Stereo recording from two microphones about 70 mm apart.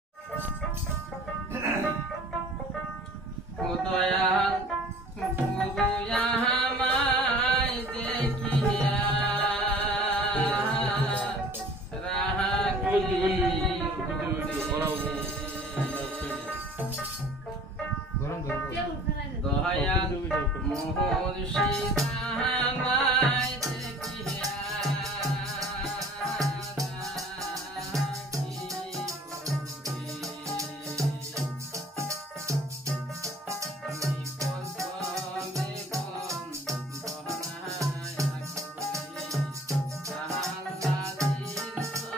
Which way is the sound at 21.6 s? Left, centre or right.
Centre.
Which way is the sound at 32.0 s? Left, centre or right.
Right.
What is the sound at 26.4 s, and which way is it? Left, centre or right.
Music, right.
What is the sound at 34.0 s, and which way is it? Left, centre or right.
Music, right.